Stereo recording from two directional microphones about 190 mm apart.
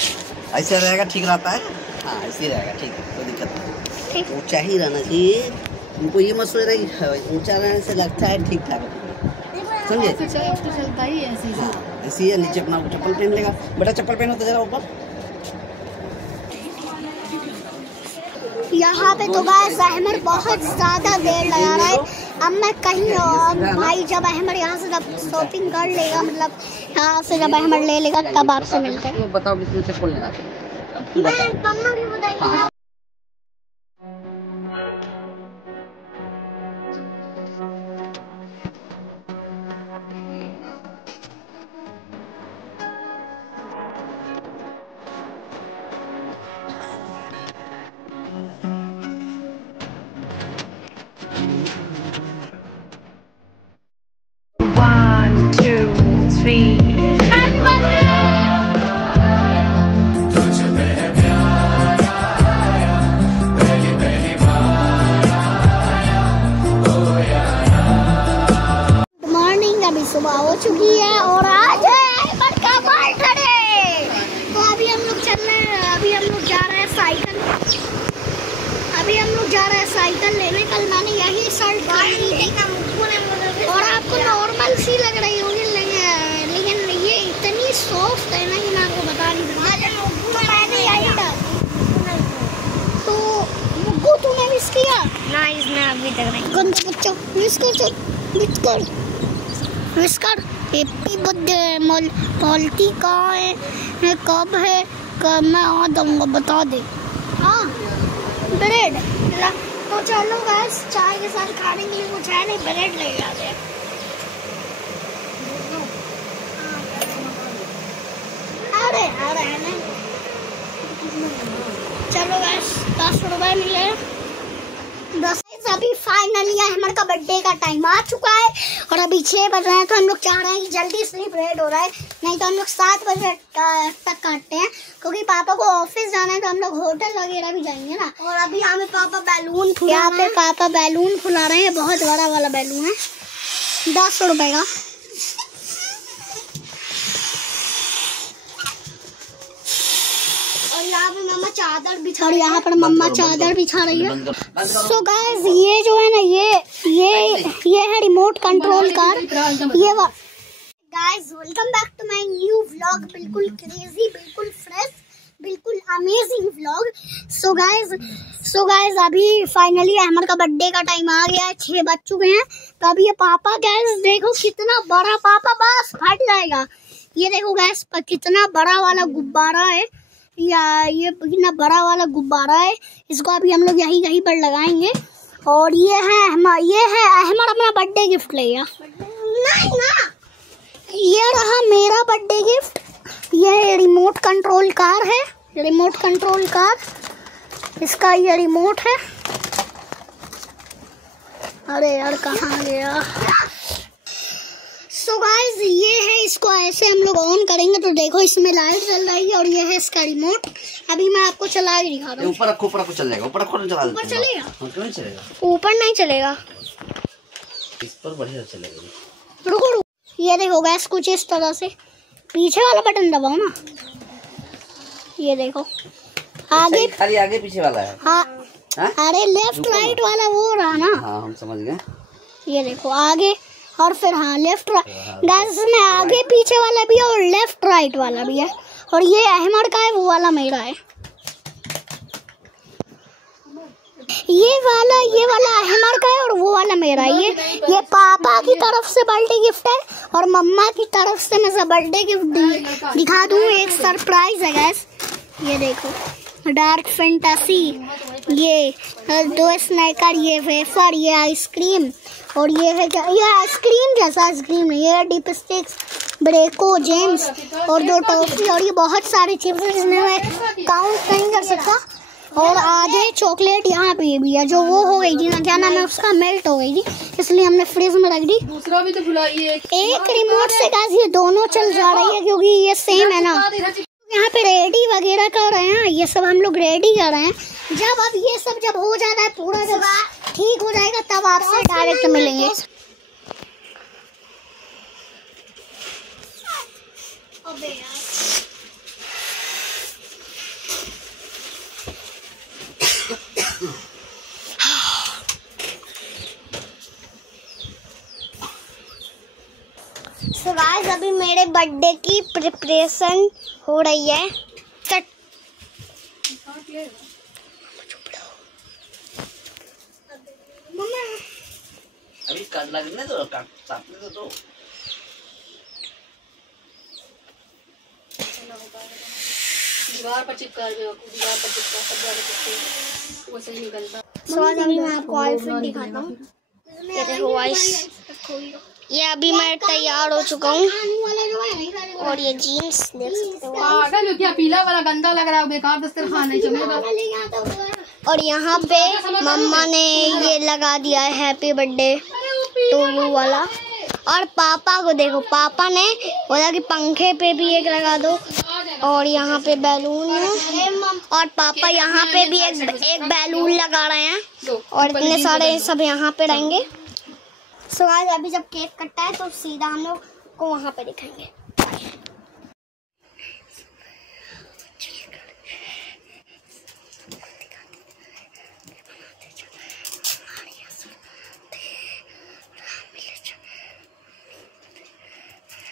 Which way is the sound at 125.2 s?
5° left (ahead or behind).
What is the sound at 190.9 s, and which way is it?
A child's voice, centre (ahead or behind).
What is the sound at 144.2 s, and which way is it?
A child's voice, 10° right (ahead or behind).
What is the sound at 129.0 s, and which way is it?
A child's voice, 20° left (ahead or behind).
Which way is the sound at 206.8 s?
30° left (ahead or behind).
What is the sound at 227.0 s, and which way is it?
A child's voice, 10° right (ahead or behind).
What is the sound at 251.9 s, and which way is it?
A child's voice, 20° left (ahead or behind).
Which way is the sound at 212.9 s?
25° right (ahead or behind).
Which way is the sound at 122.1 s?
10° left (ahead or behind).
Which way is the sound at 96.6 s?
30° right (ahead or behind).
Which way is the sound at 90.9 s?
15° left (ahead or behind).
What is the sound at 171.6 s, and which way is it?
Speech, 20° left (ahead or behind).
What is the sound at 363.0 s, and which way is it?
A woman's voice, 10° right (ahead or behind).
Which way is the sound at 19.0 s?
Centre (ahead or behind).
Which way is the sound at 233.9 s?
15° right (ahead or behind).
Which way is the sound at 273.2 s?
25° right (ahead or behind).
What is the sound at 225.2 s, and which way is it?
A child's voice, 5° right (ahead or behind).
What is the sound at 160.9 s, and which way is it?
A child's voice, centre (ahead or behind).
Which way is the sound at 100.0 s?
55° right (ahead or behind).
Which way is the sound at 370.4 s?
25° left (ahead or behind).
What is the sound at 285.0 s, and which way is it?
A child's voice, 5° right (ahead or behind).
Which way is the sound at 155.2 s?
15° right (ahead or behind).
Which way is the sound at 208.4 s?
50° left (ahead or behind).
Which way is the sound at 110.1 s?
15° left (ahead or behind).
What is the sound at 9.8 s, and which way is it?
A woman's voice, 45° right (ahead or behind).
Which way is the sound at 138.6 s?
55° left (ahead or behind).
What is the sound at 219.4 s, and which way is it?
A child's voice, 10° left (ahead or behind).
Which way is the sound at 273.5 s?
15° right (ahead or behind).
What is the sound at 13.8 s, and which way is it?
Speech, 45° left (ahead or behind).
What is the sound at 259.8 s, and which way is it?
A child's voice, 10° right (ahead or behind).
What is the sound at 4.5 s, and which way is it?
Speech, 40° left (ahead or behind).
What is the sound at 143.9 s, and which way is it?
Speech, 5° left (ahead or behind).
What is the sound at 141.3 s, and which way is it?
Speech, 15° left (ahead or behind).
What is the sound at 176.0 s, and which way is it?
A woman's voice, 15° left (ahead or behind).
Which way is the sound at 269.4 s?
10° right (ahead or behind).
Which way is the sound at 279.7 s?
5° right (ahead or behind).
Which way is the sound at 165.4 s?
5° left (ahead or behind).